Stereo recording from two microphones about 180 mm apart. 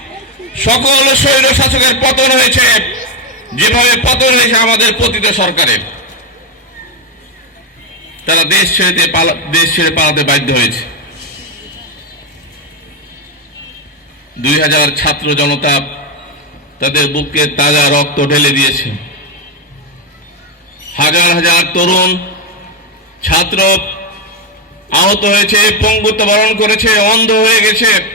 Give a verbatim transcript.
সকল স্বৈর শাসকের পতন হয়েছে, যেভাবে পতন হয়েছে আমাদের পতিত সরকারের। তারা দেশ ছেড়ে দেশ ছেড়ে পালাতে বাধ্য হয়েছে। দুই হাজার ছাত্র জনতা তাদের বুকে তাজা রক্ত ঢেলে দিয়েছে। হাজার হাজার তরুণ ছাত্র আহত হয়েছে, পঙ্গুত্ব বরণ করেছে, অন্ধ হয়ে গেছে।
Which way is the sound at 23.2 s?
50° left (ahead or behind).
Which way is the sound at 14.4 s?
55° left (ahead or behind).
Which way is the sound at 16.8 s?
50° left (ahead or behind).